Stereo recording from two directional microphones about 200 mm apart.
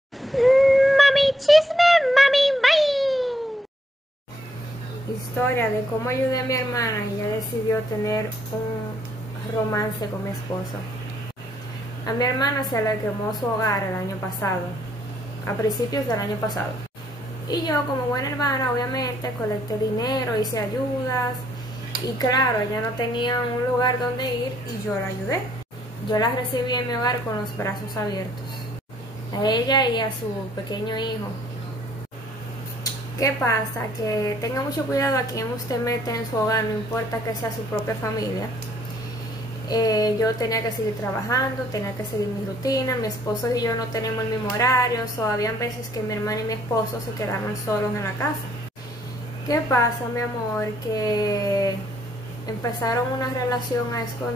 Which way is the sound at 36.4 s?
15° left (ahead or behind).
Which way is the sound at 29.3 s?
20° left (ahead or behind).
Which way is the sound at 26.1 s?
20° left (ahead or behind).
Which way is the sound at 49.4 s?
15° left (ahead or behind).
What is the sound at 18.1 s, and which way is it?
A woman's voice, 20° left (ahead or behind).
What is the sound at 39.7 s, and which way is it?
A woman's voice, 20° left (ahead or behind).